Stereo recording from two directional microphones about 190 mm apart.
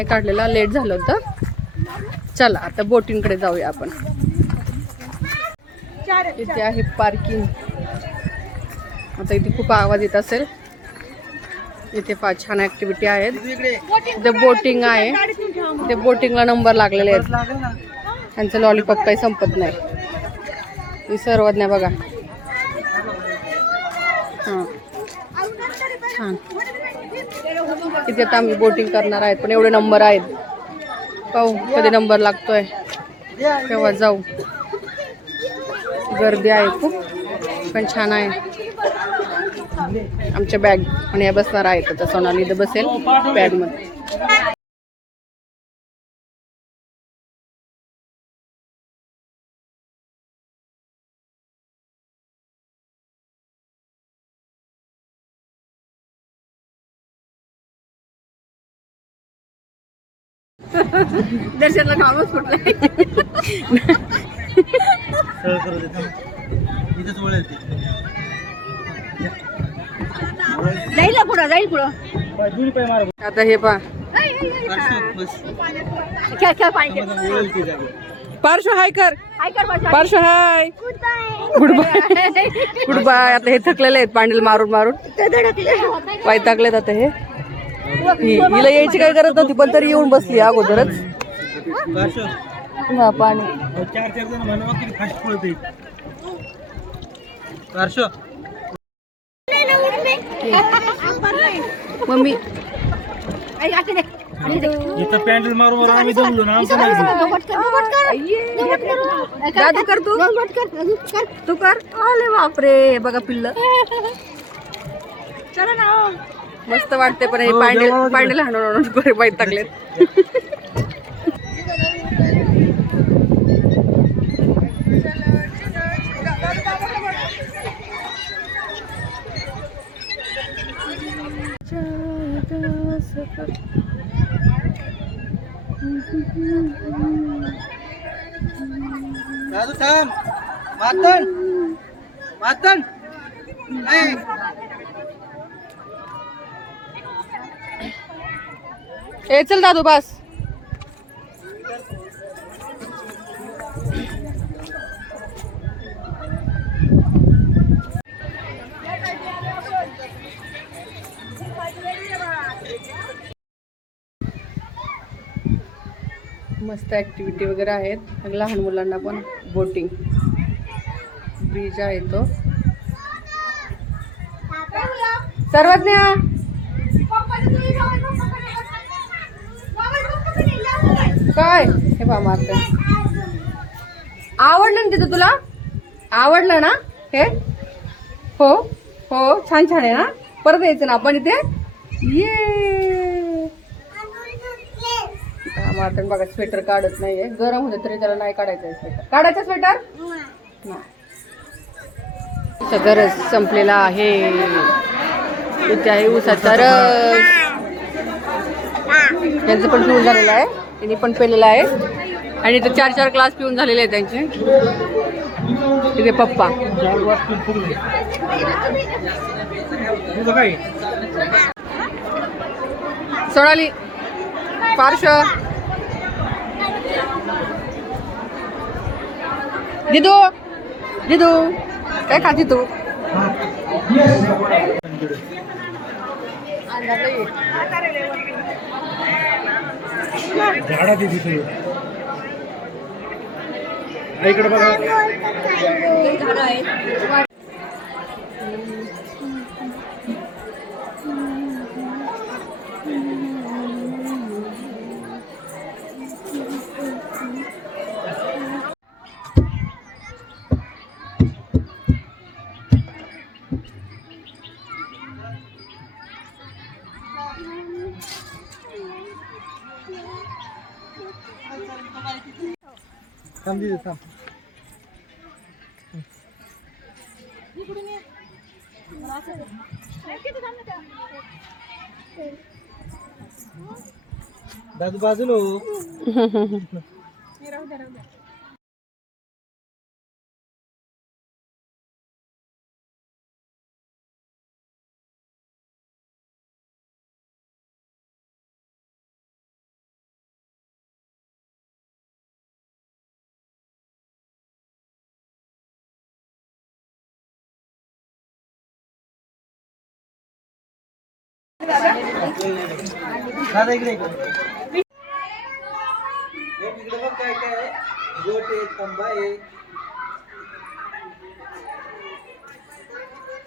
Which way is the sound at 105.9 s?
25° right (ahead or behind).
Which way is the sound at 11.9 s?
Centre (ahead or behind).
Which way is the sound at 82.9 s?
10° right (ahead or behind).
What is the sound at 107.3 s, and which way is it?
Speech, 20° right (ahead or behind).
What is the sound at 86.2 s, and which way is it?
Speech, centre (ahead or behind).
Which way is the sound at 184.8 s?
10° left (ahead or behind).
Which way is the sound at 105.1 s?
65° right (ahead or behind).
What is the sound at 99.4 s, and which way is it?
Children playing, 55° right (ahead or behind).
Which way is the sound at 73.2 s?
Centre (ahead or behind).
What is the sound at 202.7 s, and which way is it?
Speech, centre (ahead or behind).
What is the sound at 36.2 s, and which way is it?
Speech, 10° right (ahead or behind).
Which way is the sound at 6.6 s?
5° left (ahead or behind).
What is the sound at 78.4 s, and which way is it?
Speech, 30° right (ahead or behind).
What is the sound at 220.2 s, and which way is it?
Speech, 60° right (ahead or behind).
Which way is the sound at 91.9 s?
35° right (ahead or behind).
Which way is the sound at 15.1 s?
40° left (ahead or behind).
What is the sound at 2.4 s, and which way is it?
Speech, centre (ahead or behind).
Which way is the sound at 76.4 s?
25° right (ahead or behind).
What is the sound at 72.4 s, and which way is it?
Speech, 45° left (ahead or behind).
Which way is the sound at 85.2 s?
40° left (ahead or behind).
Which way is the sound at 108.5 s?
20° right (ahead or behind).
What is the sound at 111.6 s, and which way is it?
Speech, 5° left (ahead or behind).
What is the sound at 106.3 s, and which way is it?
Speech, 45° right (ahead or behind).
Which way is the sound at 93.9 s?
45° right (ahead or behind).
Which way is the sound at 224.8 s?
Centre (ahead or behind).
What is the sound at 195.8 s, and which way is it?
A woman's voice, 10° left (ahead or behind).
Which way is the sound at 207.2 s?
10° left (ahead or behind).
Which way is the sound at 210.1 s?
15° left (ahead or behind).